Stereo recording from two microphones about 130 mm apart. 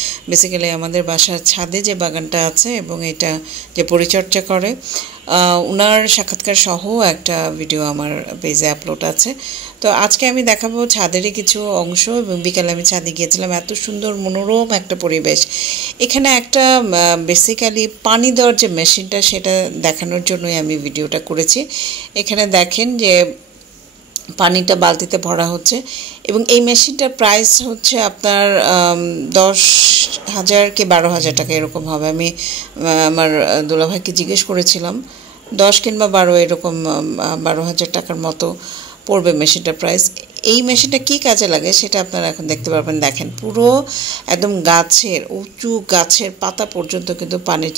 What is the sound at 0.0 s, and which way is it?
Speech, 55° right (ahead or behind).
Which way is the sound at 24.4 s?
40° right (ahead or behind).